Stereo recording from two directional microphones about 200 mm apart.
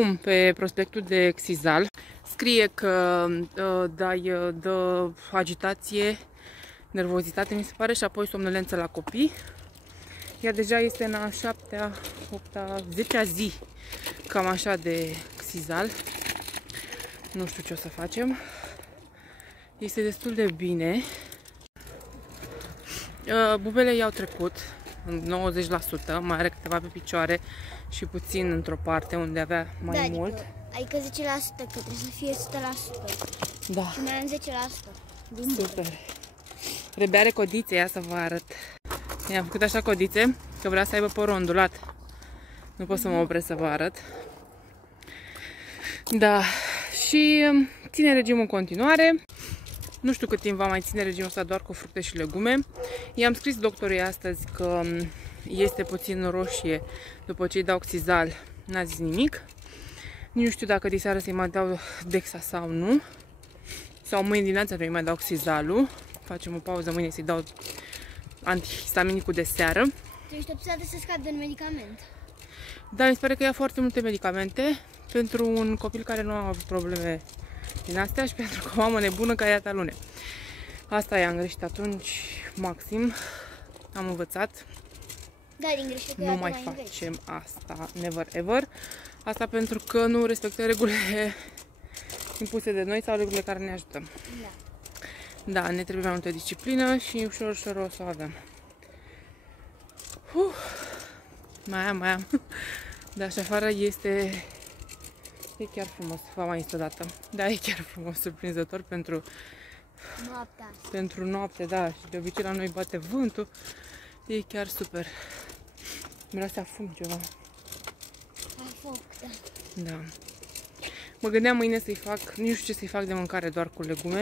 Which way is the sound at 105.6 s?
5° right (ahead or behind).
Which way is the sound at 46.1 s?
Centre (ahead or behind).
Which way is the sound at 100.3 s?
Centre (ahead or behind).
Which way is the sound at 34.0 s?
40° right (ahead or behind).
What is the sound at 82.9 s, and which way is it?
Speech, 5° right (ahead or behind).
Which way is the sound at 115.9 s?
5° right (ahead or behind).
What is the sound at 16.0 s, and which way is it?
Crumpling, 50° right (ahead or behind).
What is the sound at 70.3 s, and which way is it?
A woman's voice, 55° right (ahead or behind).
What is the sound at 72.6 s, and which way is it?
Speech, 5° left (ahead or behind).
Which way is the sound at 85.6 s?
45° right (ahead or behind).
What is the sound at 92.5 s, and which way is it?
Speech, 10° right (ahead or behind).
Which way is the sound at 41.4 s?
Centre (ahead or behind).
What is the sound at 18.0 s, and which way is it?
Speech, 5° right (ahead or behind).